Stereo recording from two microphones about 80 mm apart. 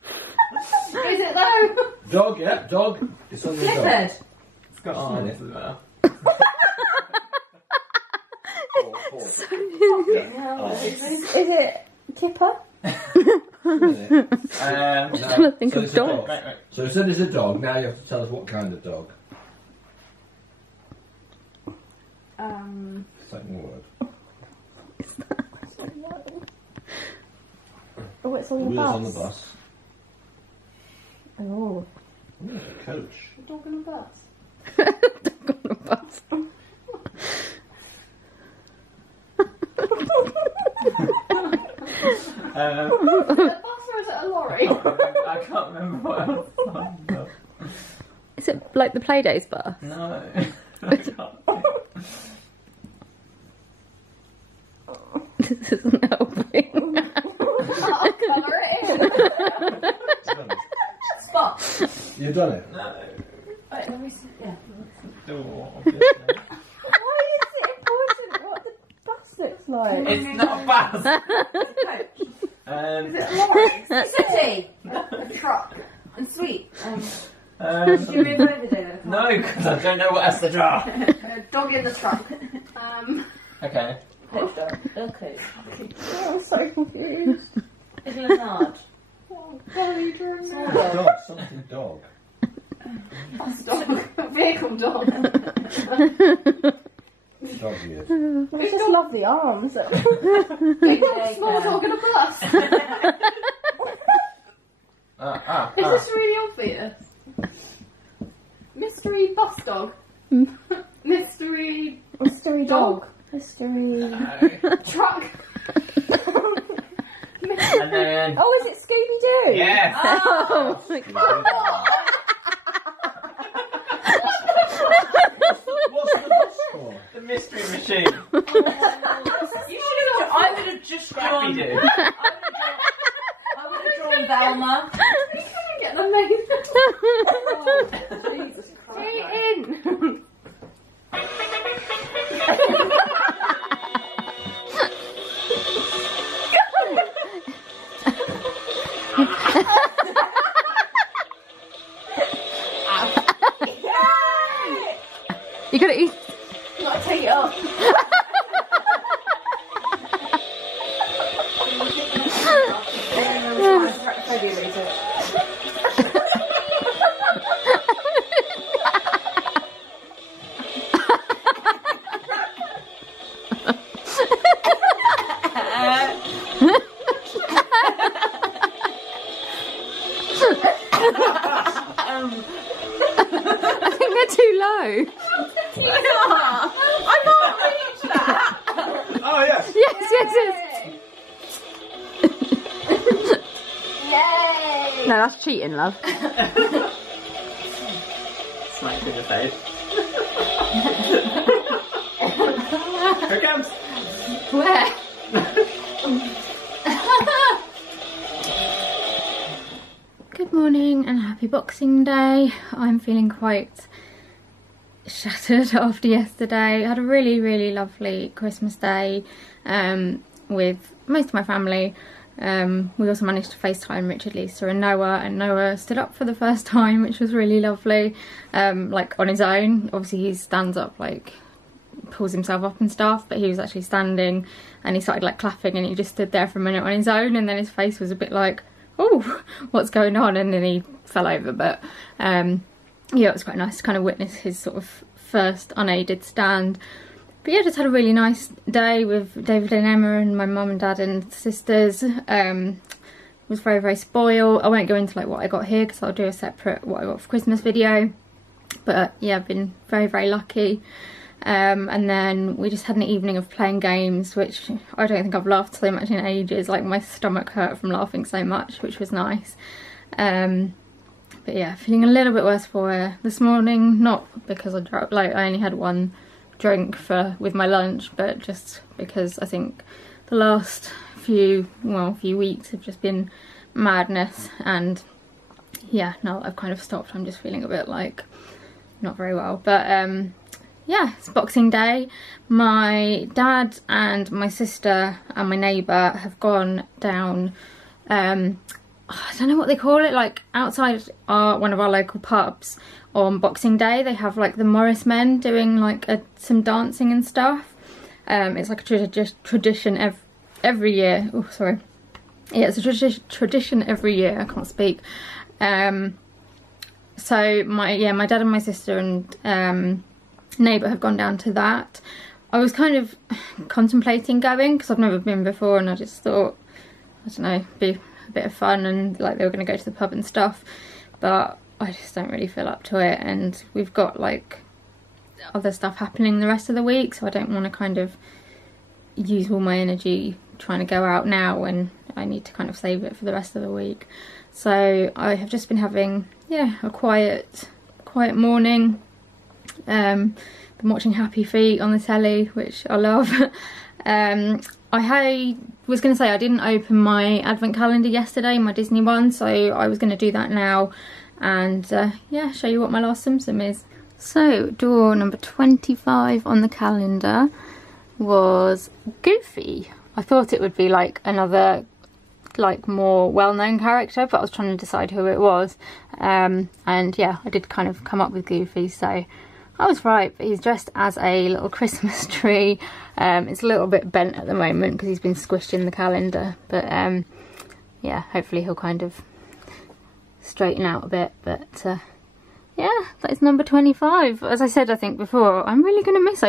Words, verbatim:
Is it though? Dog, yeah, dog. It's on the dog. It's got arms as well. So, yeah. Oh. Is it Kipper? um, no. think so, of dog. Right, right. So it said it's a dog, now you have to tell us what kind of dog. Um, Second word. What's that? Oh, it's on the, the bus. on the bus. Oh. Oh, it's a coach. A dog on a bus. Dog on a bus. um, is it a bus or is it a lorry? I can't remember what else it's on. Is it like the Playdays bus? No. I can't. This isn't helping. I'll cover it in. Spot. You've done it? No. Wait, let me see. Yeah. Door, obviously. Why is it important what the bus looks like? It's not a bus. It's a coach. Um, is it a lorry? It's a city. A truck. And sweet. Um, um, do you move over there? No, because I don't know what else to draw. A dog in the truck. Um, okay. Coach dog. Okay. Oh, I'm so confused. Is it a nard? Oh, God, are you drawing that? Dog, something dog. That's a dog. A vehicle dog. Dog weird. I just love the arms. Big dog, small dog in a bus. ah, ah, Is ah. this really obvious? Mystery bus dog. Mystery... Mystery dog. dog. Mystery... No. Truck. And then... Oh, is it Scooby-Doo? Yes. Oh, oh my God. What's the bus for? The mystery machine. Oh, you should have. I would have just drawn. I would have drawn Velma. He's gonna get the main. Oh, Jesus Christ! Stay in. You gotta eat. You gotta take it up. I think they're too low. Yeah. I can't reach that. Oh yes. Yes, yes, yes. Yay! No, that's cheating, love. Smacked in the face. Here it comes. Where? Good morning and happy Boxing Day. I'm feeling quite shattered after yesterday. I had a really, really lovely Christmas day um, with most of my family. Um, we also managed to FaceTime Richard, Lisa and Noah, and Noah stood up for the first time, which was really lovely, um, like on his own. Obviously he stands up, like pulls himself up and stuff, but he was actually standing and he started like clapping, and he just stood there for a minute on his own, and then his face was a bit like, oh, what's going on, and then he fell over. But um, yeah, it was quite nice to kind of witness his sort of first unaided stand. But yeah, just had a really nice day with David and Emma and my mum and dad and sisters. Um, was very, very spoiled. I won't go into like what I got here because I'll do a separate what I got for Christmas video. But uh, yeah, I've been very, very lucky. Um, and then we just had an evening of playing games, which I don't think I've laughed so much in ages. Like my stomach hurt from laughing so much, which was nice. Um, but yeah, feeling a little bit worse for uh, this morning. Not because I drank, like I only had one drink for with my lunch, but just because I think the last few well few weeks have just been madness, and yeah, now that I've kind of stopped, I'm just feeling a bit like not very well. But um yeah, it's Boxing Day. My dad and my sister and my neighbour have gone down um I don't know what they call it, like outside our one of our local pubs on Boxing Day. They have like the Morris Men doing like a, some dancing and stuff. Um, it's like a tra just tradition ev every year. Oh, sorry. Yeah, it's a tra tradition every year. I can't speak. Um, so my yeah, my dad and my sister and um, neighbour have gone down to that. I was kind of contemplating going because I've never been before, and I just thought, I don't know, be a bit of fun, and like they were going to go to the pub and stuff, but I just don't really feel up to it, and we've got like other stuff happening the rest of the week, so I don't want to kind of use all my energy trying to go out now when I need to kind of save it for the rest of the week. So I have just been having yeah a quiet quiet morning. Um, been watching Happy Feet on the telly, which I love. um, I was going to say I didn't open my advent calendar yesterday, my Disney one, so I was going to do that now and uh, yeah, show you what my last Tsum Tsum is. So door number twenty-five on the calendar was Goofy. I thought it would be like another like more well-known character, but I was trying to decide who it was, um, and yeah, I did kind of come up with Goofy, so I was right. But he's dressed as a little Christmas tree. Um, it's a little bit bent at the moment because he's been squished in the calendar, but um, yeah, hopefully he'll kind of straighten out a bit. But uh, yeah, that is number twenty-five. As I said, I think before, I'm really going to miss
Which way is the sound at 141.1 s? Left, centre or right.
Left.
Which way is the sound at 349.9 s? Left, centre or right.
Centre.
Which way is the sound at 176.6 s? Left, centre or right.
Centre.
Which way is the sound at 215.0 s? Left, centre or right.
Centre.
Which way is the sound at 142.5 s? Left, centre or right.
Right.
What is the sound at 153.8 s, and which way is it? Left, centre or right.
Music, right.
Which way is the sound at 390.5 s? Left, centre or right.
Right.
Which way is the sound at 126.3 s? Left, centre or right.
Right.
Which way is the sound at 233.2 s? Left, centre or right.
Centre.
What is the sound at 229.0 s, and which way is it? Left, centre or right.
Speech, centre.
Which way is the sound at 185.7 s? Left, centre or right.
Left.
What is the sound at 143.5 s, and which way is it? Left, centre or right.
Music, centre.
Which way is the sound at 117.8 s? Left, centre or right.
Right.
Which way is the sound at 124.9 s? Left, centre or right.
Centre.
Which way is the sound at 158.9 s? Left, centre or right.
Centre.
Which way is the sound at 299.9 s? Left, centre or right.
Centre.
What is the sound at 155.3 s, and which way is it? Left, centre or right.
Music, centre.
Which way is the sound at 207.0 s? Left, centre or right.
Left.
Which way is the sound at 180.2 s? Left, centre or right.
Centre.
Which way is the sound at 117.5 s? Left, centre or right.
Centre.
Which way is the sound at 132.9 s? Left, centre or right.
Centre.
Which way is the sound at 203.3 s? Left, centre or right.
Left.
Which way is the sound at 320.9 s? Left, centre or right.
Centre.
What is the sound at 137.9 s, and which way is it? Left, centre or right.
Chuckle, left.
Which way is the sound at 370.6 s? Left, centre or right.
Centre.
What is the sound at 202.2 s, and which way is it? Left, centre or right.
Chuckle, left.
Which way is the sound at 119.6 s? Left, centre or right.
Right.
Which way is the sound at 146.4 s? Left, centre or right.
Right.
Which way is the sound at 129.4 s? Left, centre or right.
Right.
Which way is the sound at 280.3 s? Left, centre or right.
Centre.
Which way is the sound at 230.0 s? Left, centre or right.
Centre.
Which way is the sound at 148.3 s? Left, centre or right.
Centre.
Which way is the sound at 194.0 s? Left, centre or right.
Left.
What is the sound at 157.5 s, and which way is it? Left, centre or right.
Snicker, centre.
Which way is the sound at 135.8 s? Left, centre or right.
Left.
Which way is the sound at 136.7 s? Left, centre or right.
Right.